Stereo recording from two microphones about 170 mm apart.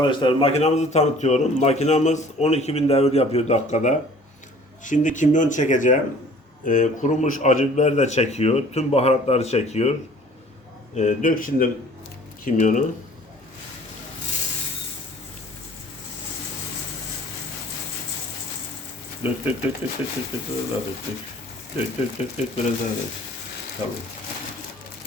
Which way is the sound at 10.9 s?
45° left (ahead or behind).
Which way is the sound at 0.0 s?
30° left (ahead or behind).